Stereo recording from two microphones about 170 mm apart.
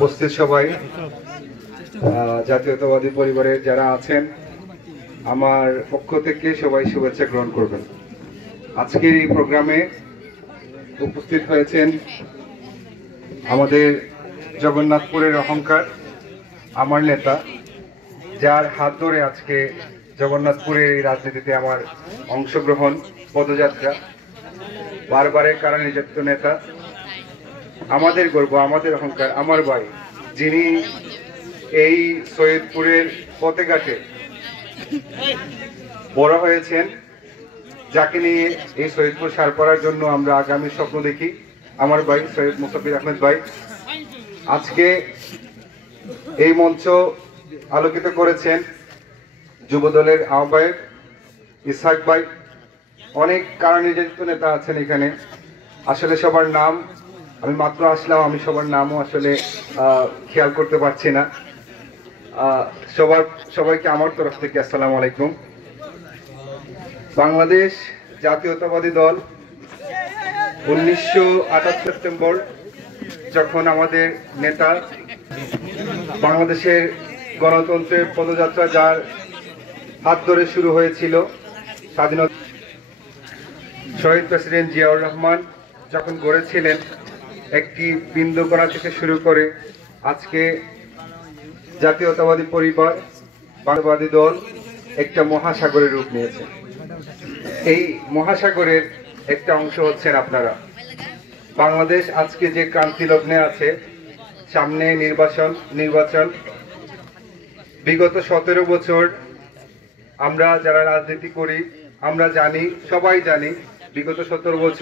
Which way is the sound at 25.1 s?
60° right (ahead or behind).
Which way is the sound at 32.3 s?
50° right (ahead or behind).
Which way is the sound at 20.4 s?
60° right (ahead or behind).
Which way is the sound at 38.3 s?
45° right (ahead or behind).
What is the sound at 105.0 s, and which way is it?
A man's voice, 55° right (ahead or behind).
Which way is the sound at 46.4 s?
35° right (ahead or behind).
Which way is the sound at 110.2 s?
70° right (ahead or behind).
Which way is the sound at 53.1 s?
35° right (ahead or behind).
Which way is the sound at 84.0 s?
80° right.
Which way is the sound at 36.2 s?
45° right (ahead or behind).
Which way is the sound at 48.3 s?
30° right (ahead or behind).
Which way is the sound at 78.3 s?
30° right (ahead or behind).